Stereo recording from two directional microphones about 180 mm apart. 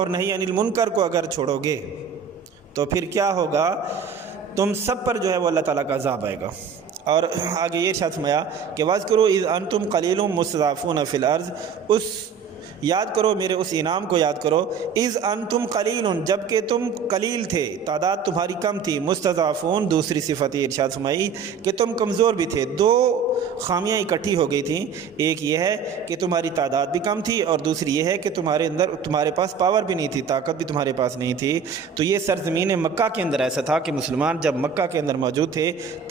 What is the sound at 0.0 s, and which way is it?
A man's voice, 20° right (ahead or behind).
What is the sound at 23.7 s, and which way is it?
A man's voice, 20° right (ahead or behind).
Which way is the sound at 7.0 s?
25° right (ahead or behind).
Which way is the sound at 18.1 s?
25° right (ahead or behind).